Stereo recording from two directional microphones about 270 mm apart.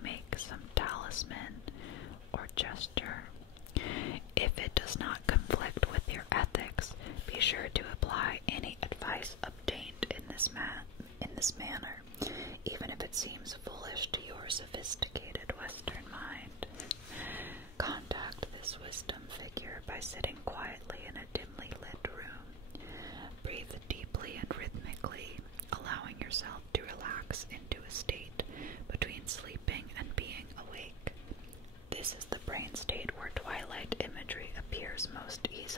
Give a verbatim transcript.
make some talisman or gesture. If it does not conflict with your ethics, be sure to apply any advice obtained in this ma- in this manner, even if it seems foolish to your sophisticated Western mind. Contact this wisdom figure by sitting quietly in a dimly lit room. Breathe deeply and rhythmically, allowing yourself to relax into a state between sleeping and being awake. This is the brain state where twilight imagery appears most easily.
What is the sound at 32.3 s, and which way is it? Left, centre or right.
Whispering, centre.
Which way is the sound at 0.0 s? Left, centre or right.
Left.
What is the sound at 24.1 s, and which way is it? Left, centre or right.
Whispering, right.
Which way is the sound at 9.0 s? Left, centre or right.
Centre.